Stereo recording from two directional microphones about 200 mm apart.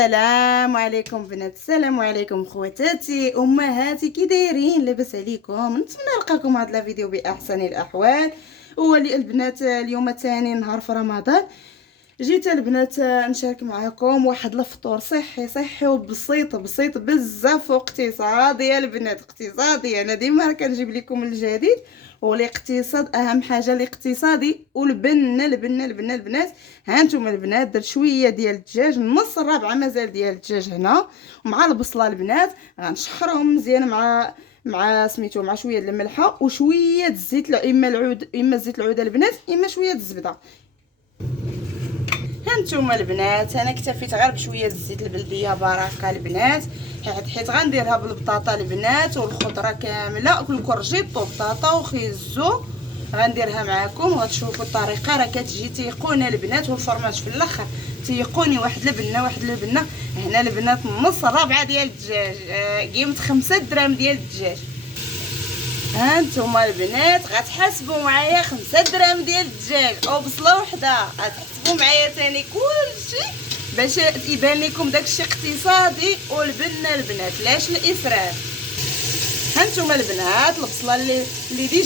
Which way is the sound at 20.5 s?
55° left (ahead or behind).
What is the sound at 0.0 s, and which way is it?
Speech, 55° left (ahead or behind).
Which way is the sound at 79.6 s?
20° right (ahead or behind).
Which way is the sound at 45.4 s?
20° right (ahead or behind).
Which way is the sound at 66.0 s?
15° right (ahead or behind).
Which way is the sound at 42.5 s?
25° right (ahead or behind).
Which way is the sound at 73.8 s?
15° right (ahead or behind).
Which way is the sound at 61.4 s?
15° right (ahead or behind).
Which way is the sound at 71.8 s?
30° right (ahead or behind).